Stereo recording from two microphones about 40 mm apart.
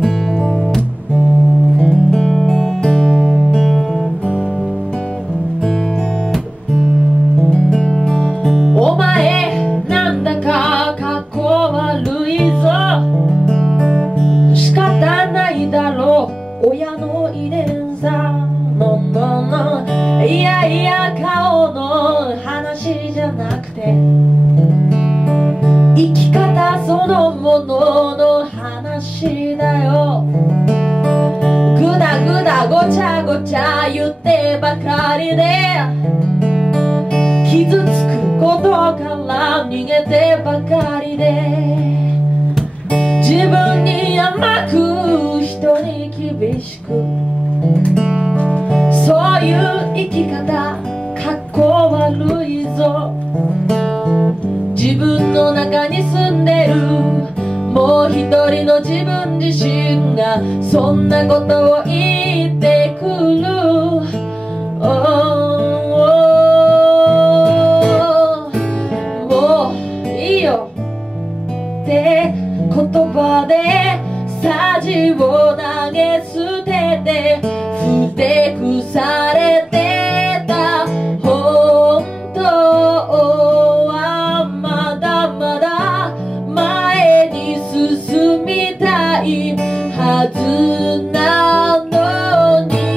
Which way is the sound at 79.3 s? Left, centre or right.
Centre.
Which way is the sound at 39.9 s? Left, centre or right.
Centre.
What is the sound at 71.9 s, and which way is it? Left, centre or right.
Music, centre.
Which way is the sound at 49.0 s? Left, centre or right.
Centre.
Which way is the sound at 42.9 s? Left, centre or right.
Centre.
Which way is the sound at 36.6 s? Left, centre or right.
Centre.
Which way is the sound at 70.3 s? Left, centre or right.
Centre.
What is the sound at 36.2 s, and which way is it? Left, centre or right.
Music, left.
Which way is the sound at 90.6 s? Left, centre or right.
Left.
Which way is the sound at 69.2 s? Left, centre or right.
Centre.